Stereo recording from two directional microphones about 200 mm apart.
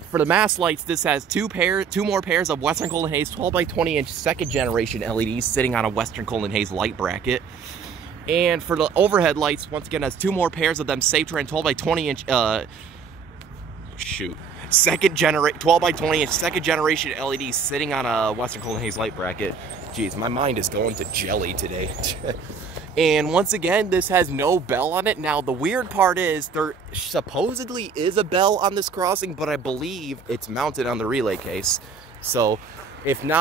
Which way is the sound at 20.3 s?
30° right (ahead or behind).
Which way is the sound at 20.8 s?
45° right (ahead or behind).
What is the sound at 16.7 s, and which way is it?
Speech, centre (ahead or behind).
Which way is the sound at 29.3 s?
Centre (ahead or behind).